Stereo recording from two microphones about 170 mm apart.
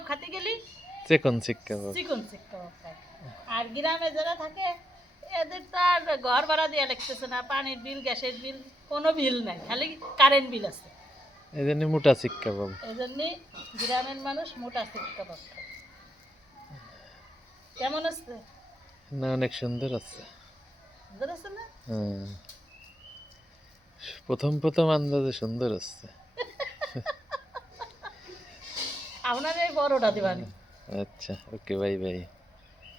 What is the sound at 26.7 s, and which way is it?
Laughter, centre (ahead or behind).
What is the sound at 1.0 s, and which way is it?
A woman's voice, centre (ahead or behind).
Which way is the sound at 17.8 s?
10° right (ahead or behind).